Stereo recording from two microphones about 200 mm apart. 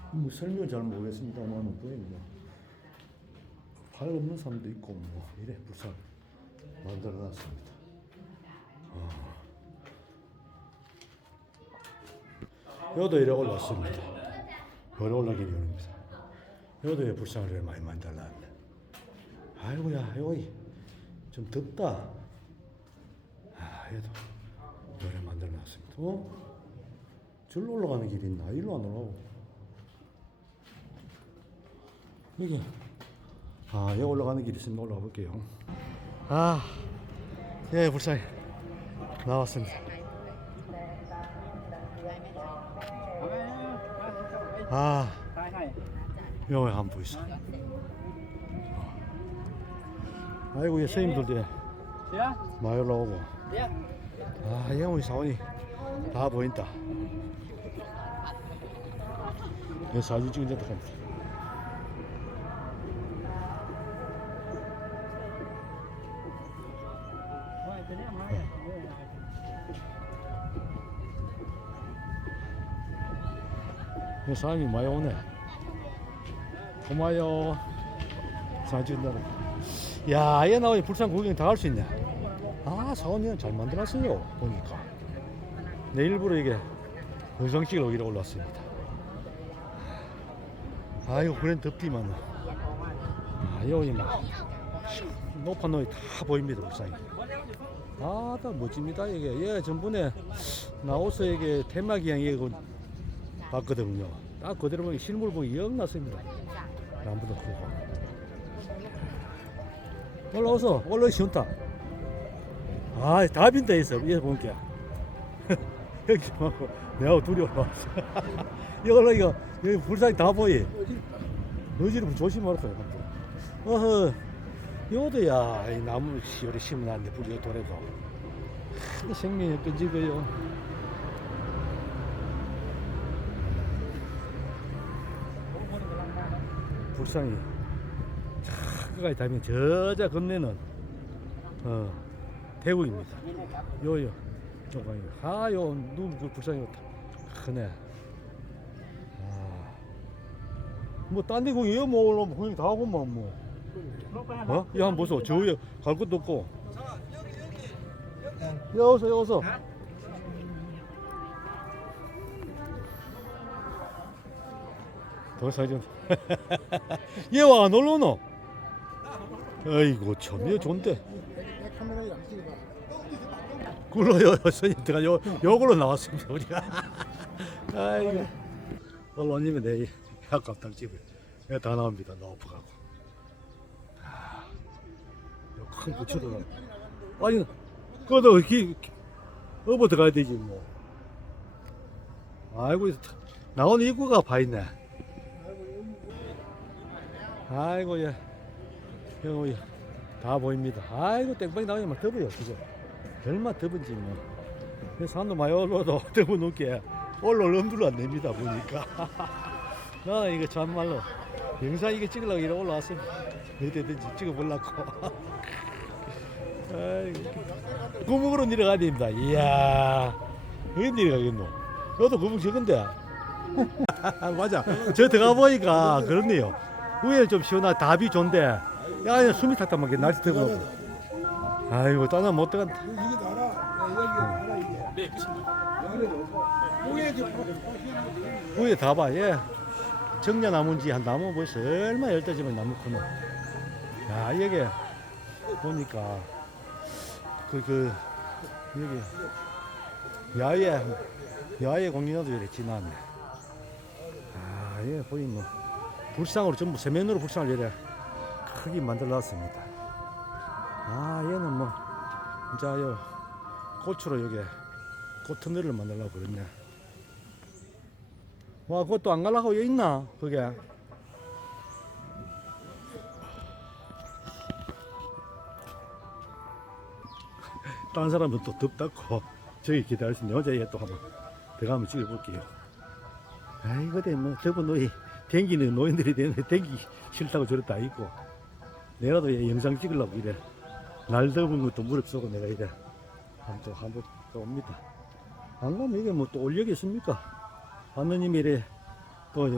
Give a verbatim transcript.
뭐 설명 잘 모르겠습니다만 또 이제 팔 없는 사람도 있고 뭐 이래 부산 만들어놨습니다. 아. 여기도 이래 올랐습니다. 여기 올라긴 이유입니다. 여기도 불상을 이래 많이 만들어놨네. 아이고야 여기 좀 덥다. 아 얘도 이래 만들어놨습니다. 어? 절로 올라가는 길이 있나? 일로 안 올라오고. 이게 아 여기 올라가는 길이 있습니다. 올라가 볼게요. 아 예 불쌍해 나왔습니다. 아 여기 한번 보이소. 아이고 예 선생님들도 많이 올라오고. 아 이 우리 사원이 다 보인다. 내 사진 찍은 데도 갑니다. 네. 사람이 많이 오네. 고마워요. 사진 찍는다고. 야, 얘 나오니 불산 구경 다 할 수 있네. 아, 사원이는 잘 만들었어요. 보니까. 내 일부러 이게 의성식으로 위로 올랐습니다. 아이고, 그래 덥지만. 아, 여기 막 높은 노이 다 보입니다, 불산이. 아, 다 멋집니다, 이게. 예, 전번에 나와서 이게 테마기양 이거 봤거든요. 딱 그대로 보니 실물 보기 영 났습니다. 나무도 크고. 올라와서 올라오기 쉬운다. 아, 답인데 있어. 얘 볼게. 여기 좀 내가 둘이 올라왔어. 이걸로 이거 여기 불상이 다 보이. 너지를 조심하라고요. 어허, 요도야 이 나무 시월에 심어놨는데 불이 돌에도 생명이 끈질겨요. 불상이 차까지 닿으면 저자 건네는 어, 대구입니다. 요요 아요 눈 불상이 크네. 아, 뭐 딴 데 구경 뭐 올라오면 구경 다 하고만 뭐. 어? 이 한번 보소. 저 위에 갈 것도 없고. 여기서 여기서. 더 사진. 얘 와 안 올라오노? 아이고 참 얘 좋은데. 굴러요 선생님들가 요 요걸로 나왔습니다 우리가. 아이고 올라오면 내 약값당 집에 다 나옵니다. 높아가고. 아, 큰 부처도 나. 아니 그것도 기 업어 들어가야 되지 뭐. 아이고 나오는 입구가 봐 있네. 아이고 예, 여기 다 보입니다. 아이고 땡빵이 나오니 막 더워요 그죠? 얼마 더운지 뭐. 산도 많이 올라도 더워 놓게 올라올 엄두를 안 냅니다 보니까. 나는 이거 참말로 영상 이거 찍으려고 이래 올라왔습니다. 어디든지 찍어보려고. 아이고 구멍으로 내려가야 됩니다. 이야 어디 내려가겠노? 여기도 구멍 적은데. 맞아. 저 들어가 보니까 그렇네요. 위에는 좀 시원하다. 답이 좋은데 야 숨이 탁탁하게 날씨 되고. 아이고 따나 못 들어간다. 이게 알아. 여기 알아 이게. 위에 다 봐. 예. 정냐나무인지 한 나무 보이소. 얼마 열대지만 나무 크노. 야 여기 보니까 그 그 여기 야외 야외 공연도 이렇게 지나네. 아 예 보이노. 불상으로 전부 세면으로 불상을 이래 크게 만들어놨습니다. 아 얘는 뭐 진짜 요 꽃으로 여기 꽃터널을 만들려고 그랬네. 와 그것도 안 가려고 여기 있나 그게. 딴 사람은 또 덥다고 저기 기다리시는 여자애가 또 한번 들어가면 찍어볼게요. 아이고 뭐 저번 노이 댕기는 노인들이 되는데 댕기 싫다고 저랬다 있고 내가도 영상 찍으려고 이래 날 더운 것도 무릎 쏘고 내가 이래 한번 또 한번 또 옵니다. 안 가면 이게 뭐 또 올 적이 있습니까? 하느님이 이래 또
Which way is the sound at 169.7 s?
Centre (ahead or behind).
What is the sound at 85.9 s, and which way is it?
Speech, 10° left (ahead or behind).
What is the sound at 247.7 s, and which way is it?
Speech, centre (ahead or behind).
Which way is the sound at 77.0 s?
Centre (ahead or behind).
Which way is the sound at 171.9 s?
20° right (ahead or behind).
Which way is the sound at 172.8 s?
40° left (ahead or behind).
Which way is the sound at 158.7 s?
20° right (ahead or behind).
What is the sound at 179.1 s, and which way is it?
A man's voice, centre (ahead or behind).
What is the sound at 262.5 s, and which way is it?
A man's voice, 5° left (ahead or behind).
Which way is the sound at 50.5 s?
10° left (ahead or behind).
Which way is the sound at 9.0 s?
10° right (ahead or behind).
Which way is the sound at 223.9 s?
5° left (ahead or behind).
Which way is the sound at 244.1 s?
5° right (ahead or behind).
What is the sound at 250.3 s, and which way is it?
Speech, centre (ahead or behind).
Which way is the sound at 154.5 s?
10° left (ahead or behind).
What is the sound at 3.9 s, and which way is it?
Speech, 10° right (ahead or behind).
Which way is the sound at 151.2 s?
10° left (ahead or behind).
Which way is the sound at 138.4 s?
10° left (ahead or behind).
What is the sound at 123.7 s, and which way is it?
A man's voice, 15° left (ahead or behind).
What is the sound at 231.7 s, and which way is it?
Speech, 10° right (ahead or behind).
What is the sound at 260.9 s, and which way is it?
Music, 15° left (ahead or behind).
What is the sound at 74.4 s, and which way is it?
Speech, centre (ahead or behind).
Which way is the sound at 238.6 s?
Centre (ahead or behind).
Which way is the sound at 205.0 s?
10° left (ahead or behind).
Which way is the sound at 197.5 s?
Centre (ahead or behind).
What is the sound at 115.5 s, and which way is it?
A man's voice, 10° left (ahead or behind).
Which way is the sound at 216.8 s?
Centre (ahead or behind).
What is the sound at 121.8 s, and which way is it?
A man's voice, 15° left (ahead or behind).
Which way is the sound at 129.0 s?
Centre (ahead or behind).